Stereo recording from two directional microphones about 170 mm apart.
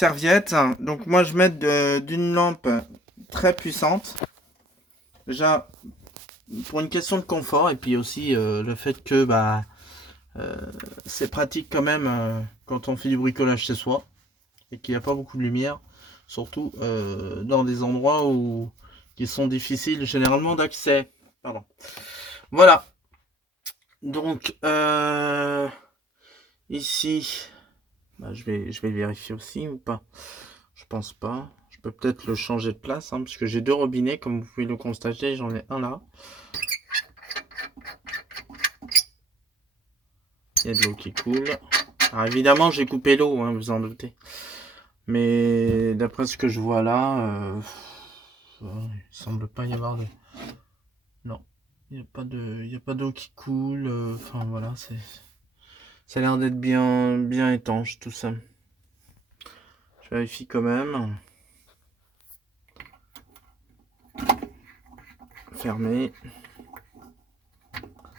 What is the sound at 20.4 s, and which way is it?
Speech, 40° left (ahead or behind).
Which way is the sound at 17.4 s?
20° left (ahead or behind).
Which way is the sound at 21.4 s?
20° left (ahead or behind).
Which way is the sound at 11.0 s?
25° left (ahead or behind).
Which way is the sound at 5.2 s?
30° left (ahead or behind).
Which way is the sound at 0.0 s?
Centre (ahead or behind).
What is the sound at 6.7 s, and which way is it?
Speech, 25° left (ahead or behind).